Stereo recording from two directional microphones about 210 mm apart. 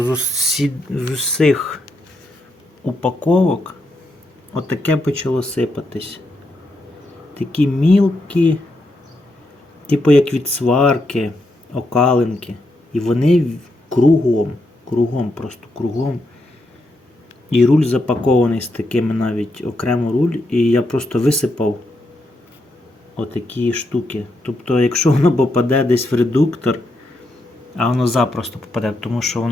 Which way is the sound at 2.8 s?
5° left (ahead or behind).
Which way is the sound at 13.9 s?
35° left (ahead or behind).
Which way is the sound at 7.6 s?
Centre (ahead or behind).